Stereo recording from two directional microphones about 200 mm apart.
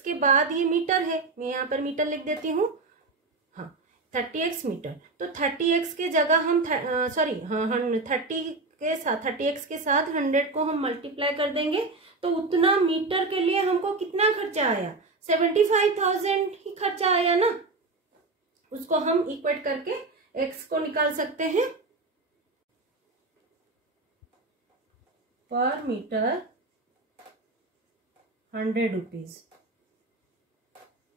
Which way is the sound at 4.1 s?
40° right (ahead or behind).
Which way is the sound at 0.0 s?
40° right (ahead or behind).